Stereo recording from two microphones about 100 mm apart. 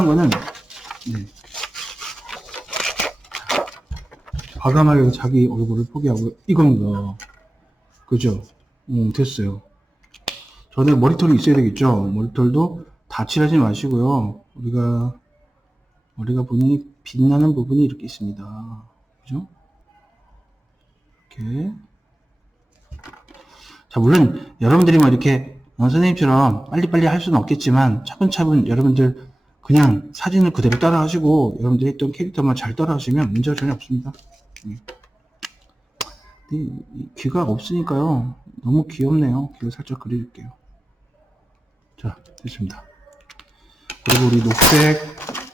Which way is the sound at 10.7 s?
Centre (ahead or behind).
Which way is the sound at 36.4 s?
Centre (ahead or behind).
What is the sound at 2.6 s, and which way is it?
Scissors, 5° left (ahead or behind).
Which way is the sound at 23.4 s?
Centre (ahead or behind).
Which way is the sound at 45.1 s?
25° left (ahead or behind).